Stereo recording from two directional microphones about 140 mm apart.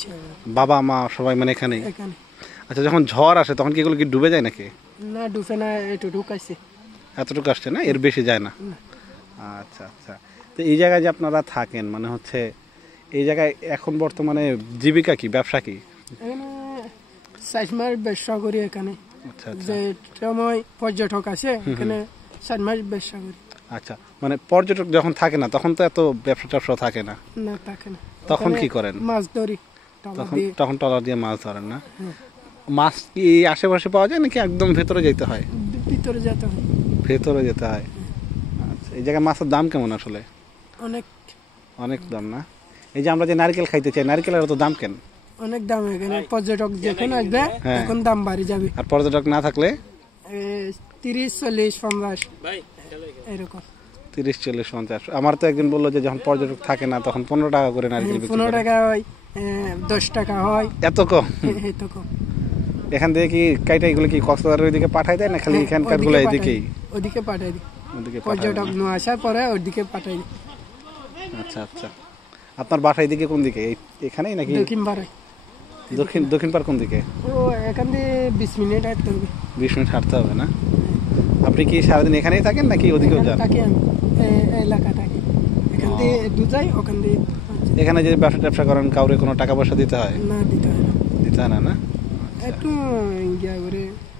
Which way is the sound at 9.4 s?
10° right (ahead or behind).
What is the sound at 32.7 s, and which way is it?
Speech, 10° left (ahead or behind).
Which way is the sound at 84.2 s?
25° left (ahead or behind).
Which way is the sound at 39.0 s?
20° right (ahead or behind).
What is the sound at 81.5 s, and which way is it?
Speech, 15° right (ahead or behind).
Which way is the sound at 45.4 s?
15° left (ahead or behind).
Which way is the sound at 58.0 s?
10° left (ahead or behind).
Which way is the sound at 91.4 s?
5° right (ahead or behind).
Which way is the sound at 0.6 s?
10° right (ahead or behind).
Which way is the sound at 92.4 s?
10° left (ahead or behind).